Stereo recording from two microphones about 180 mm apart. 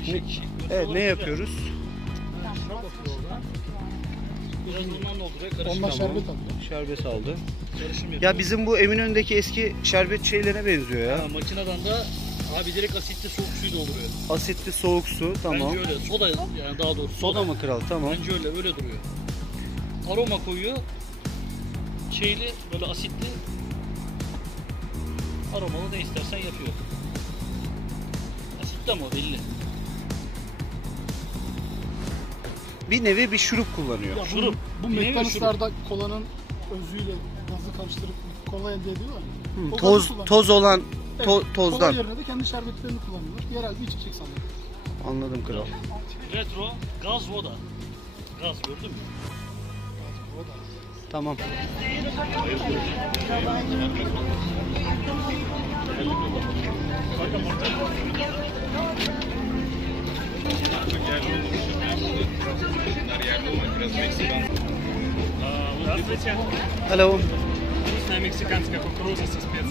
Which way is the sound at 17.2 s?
30° right (ahead or behind).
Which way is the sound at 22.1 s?
55° right (ahead or behind).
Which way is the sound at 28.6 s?
55° right (ahead or behind).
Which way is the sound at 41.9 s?
15° left (ahead or behind).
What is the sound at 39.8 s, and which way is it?
Speech, 20° right (ahead or behind).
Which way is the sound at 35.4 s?
5° left (ahead or behind).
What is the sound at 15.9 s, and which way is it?
Speech, 55° right (ahead or behind).